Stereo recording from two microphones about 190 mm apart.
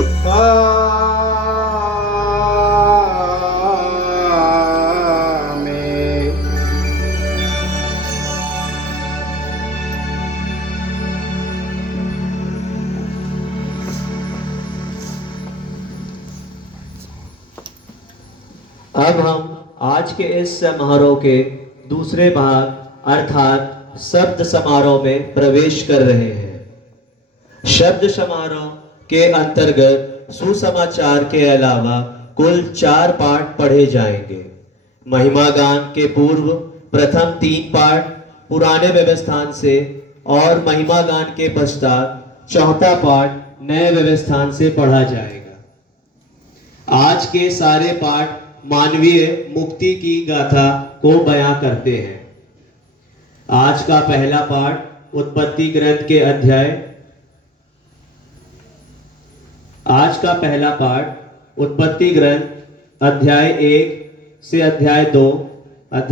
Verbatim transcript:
Amin. अब हम आज के इस समारोह के दूसरे भाग अर्थात शब्द समारोह में प्रवेश कर रहे हैं। शब्द समारोह के अंतर्गत सुसमाचार के अलावा कुल चार पाठ पढ़े जाएंगे। महिमा गान के पूर्व प्रथम तीन पाठ पुराने व्यवस्थान से और महिमा गान के पश्चात चौथा पाठ नए व्यवस्थान से पढ़ा जाएगा। आज के सारे पाठ मानवीय मुक्ति की गाथा को बयां करते हैं। आज का पहला पाठ उत्पत्ति ग्रंथ के अध्याय आज का पहला पाठ उत्पत्ति ग्रंथ अध्याय एक से अध्याय दो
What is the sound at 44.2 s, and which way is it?
Speech, 40° left (ahead or behind).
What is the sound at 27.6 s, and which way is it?
A man's voice, 35° left (ahead or behind).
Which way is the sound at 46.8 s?
55° left (ahead or behind).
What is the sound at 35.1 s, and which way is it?
A man's voice, 40° left (ahead or behind).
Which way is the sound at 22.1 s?
25° left (ahead or behind).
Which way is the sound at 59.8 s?
45° left (ahead or behind).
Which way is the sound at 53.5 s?
45° left (ahead or behind).